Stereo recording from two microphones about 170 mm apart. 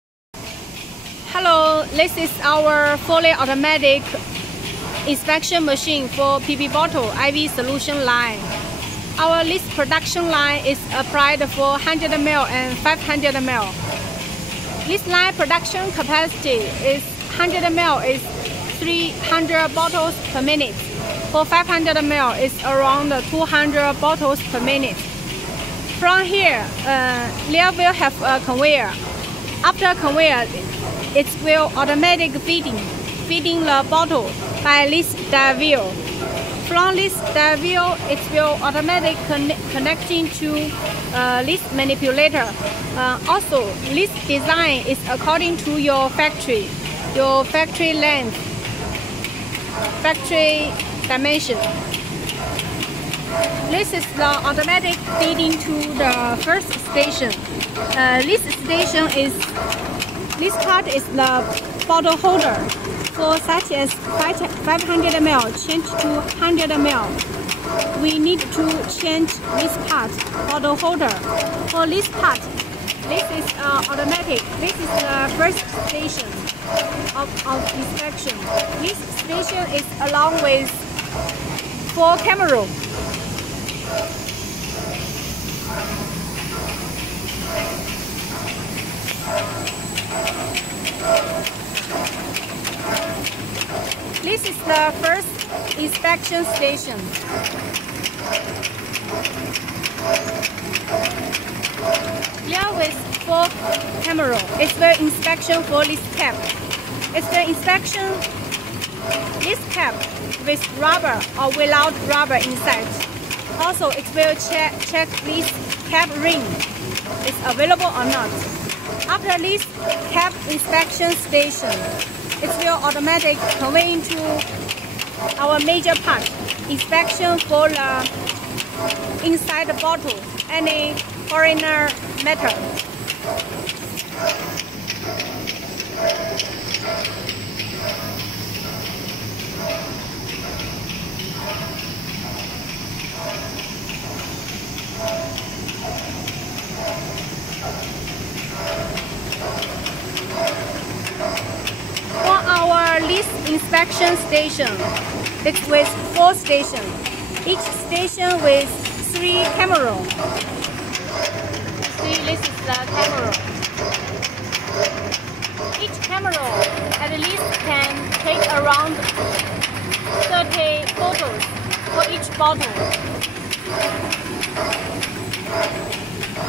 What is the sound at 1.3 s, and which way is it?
Speech, centre (ahead or behind).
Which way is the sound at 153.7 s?
5° right (ahead or behind).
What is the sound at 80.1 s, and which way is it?
Speech, 10° right (ahead or behind).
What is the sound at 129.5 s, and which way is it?
Speech, 10° right (ahead or behind).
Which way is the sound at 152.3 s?
5° right (ahead or behind).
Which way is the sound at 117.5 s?
10° right (ahead or behind).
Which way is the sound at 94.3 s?
15° right (ahead or behind).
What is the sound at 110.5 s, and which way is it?
Speech, 5° right (ahead or behind).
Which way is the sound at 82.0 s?
15° right (ahead or behind).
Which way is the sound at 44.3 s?
Centre (ahead or behind).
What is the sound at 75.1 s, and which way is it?
Speech, 15° right (ahead or behind).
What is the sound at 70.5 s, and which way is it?
Speech, 10° right (ahead or behind).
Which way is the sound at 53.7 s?
Centre (ahead or behind).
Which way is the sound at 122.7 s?
20° right (ahead or behind).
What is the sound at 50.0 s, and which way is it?
Speech, 5° left (ahead or behind).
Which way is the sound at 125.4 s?
10° right (ahead or behind).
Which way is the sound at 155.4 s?
10° right (ahead or behind).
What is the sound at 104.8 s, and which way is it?
Speech, 10° right (ahead or behind).